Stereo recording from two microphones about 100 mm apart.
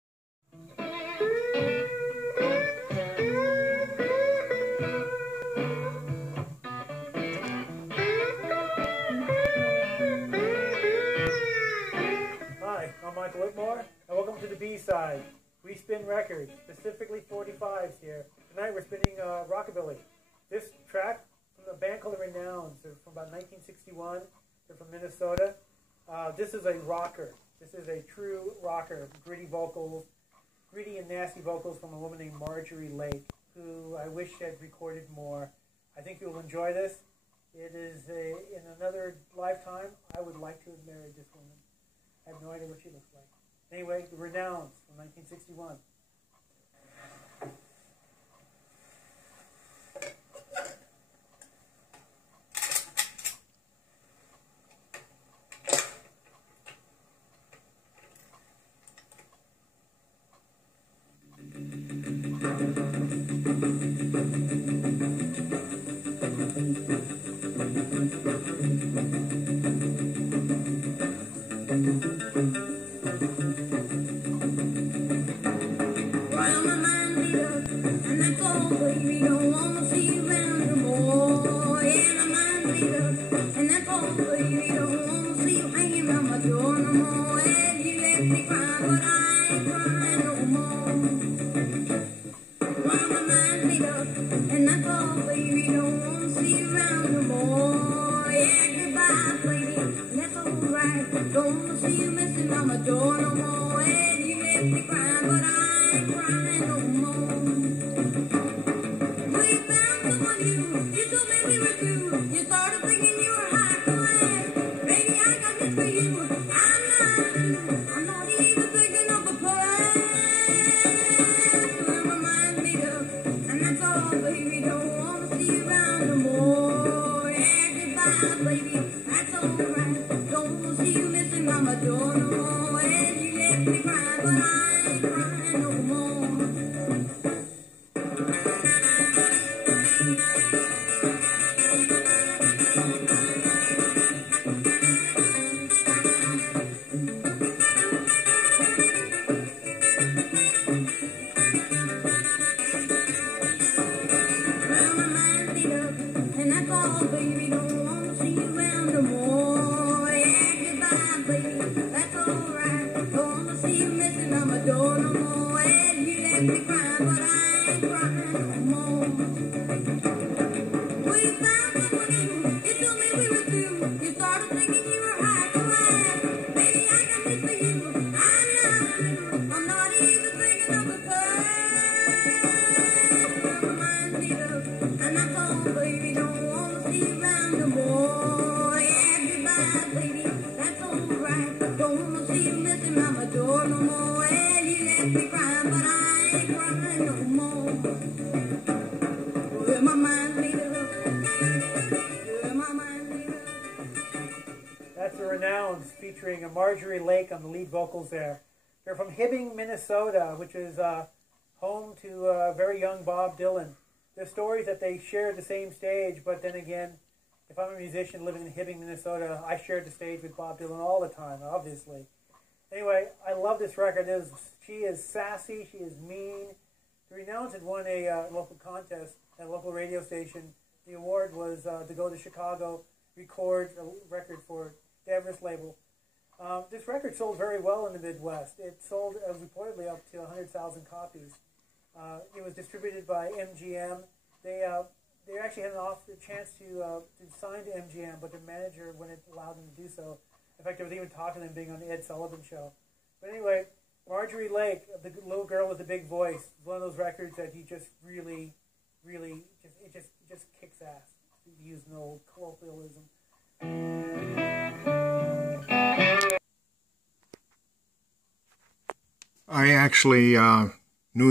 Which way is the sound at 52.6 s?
20° left (ahead or behind).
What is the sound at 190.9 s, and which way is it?
Music, 10° left (ahead or behind).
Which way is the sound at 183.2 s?
Centre (ahead or behind).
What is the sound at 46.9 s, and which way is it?
Wood, 5° left (ahead or behind).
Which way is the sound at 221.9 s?
15° left (ahead or behind).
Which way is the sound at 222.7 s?
Centre (ahead or behind).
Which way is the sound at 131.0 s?
15° left (ahead or behind).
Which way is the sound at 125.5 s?
Centre (ahead or behind).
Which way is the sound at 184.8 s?
Centre (ahead or behind).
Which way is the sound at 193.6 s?
5° left (ahead or behind).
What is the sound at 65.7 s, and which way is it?
Music, 10° left (ahead or behind).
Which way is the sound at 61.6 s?
Centre (ahead or behind).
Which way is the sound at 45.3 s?
5° left (ahead or behind).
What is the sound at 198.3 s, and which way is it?
Music, 5° left (ahead or behind).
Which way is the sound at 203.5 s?
5° right (ahead or behind).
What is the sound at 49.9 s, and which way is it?
Dishes, centre (ahead or behind).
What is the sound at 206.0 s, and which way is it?
Speech, 5° left (ahead or behind).